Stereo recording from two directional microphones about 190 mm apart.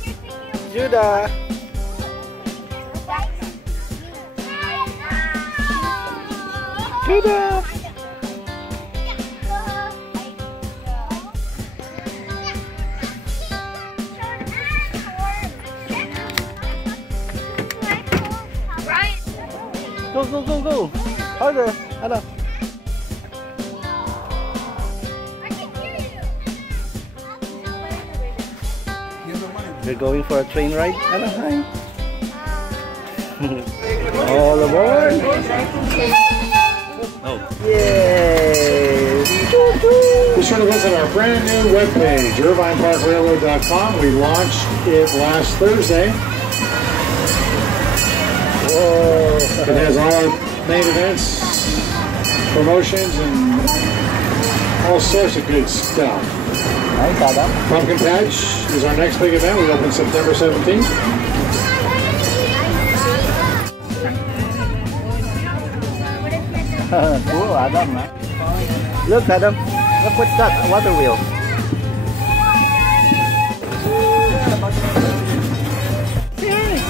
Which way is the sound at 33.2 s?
5° right (ahead or behind).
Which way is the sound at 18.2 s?
Centre (ahead or behind).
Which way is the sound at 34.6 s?
20° left (ahead or behind).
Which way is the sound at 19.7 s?
5° right (ahead or behind).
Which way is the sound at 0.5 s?
Centre (ahead or behind).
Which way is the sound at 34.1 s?
Centre (ahead or behind).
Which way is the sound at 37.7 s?
15° left (ahead or behind).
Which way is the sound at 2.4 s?
Centre (ahead or behind).